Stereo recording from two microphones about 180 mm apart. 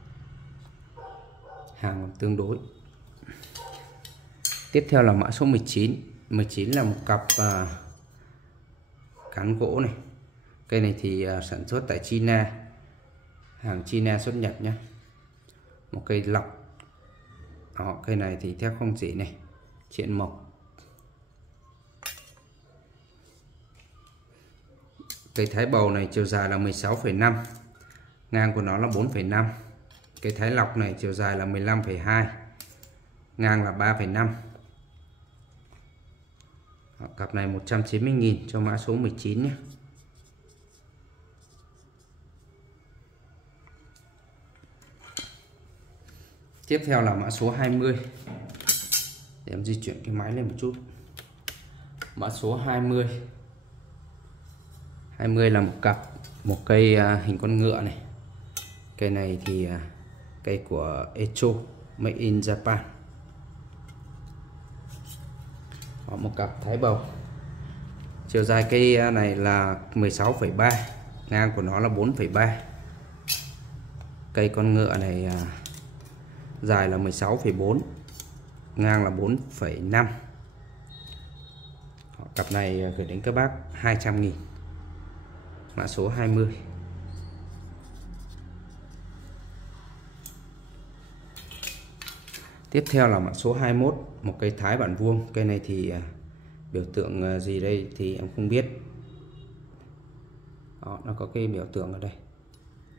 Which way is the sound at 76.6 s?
50° right (ahead or behind).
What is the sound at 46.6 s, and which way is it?
Speech, 45° right (ahead or behind).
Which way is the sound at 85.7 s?
65° right (ahead or behind).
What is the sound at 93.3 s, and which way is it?
Speech, 40° right (ahead or behind).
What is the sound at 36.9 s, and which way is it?
Speech, 70° right (ahead or behind).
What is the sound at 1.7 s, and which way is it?
Speech, 40° right (ahead or behind).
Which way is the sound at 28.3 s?
60° right (ahead or behind).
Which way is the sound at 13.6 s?
45° right (ahead or behind).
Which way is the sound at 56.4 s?
80° right.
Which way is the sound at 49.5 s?
50° right (ahead or behind).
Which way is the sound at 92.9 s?
55° right (ahead or behind).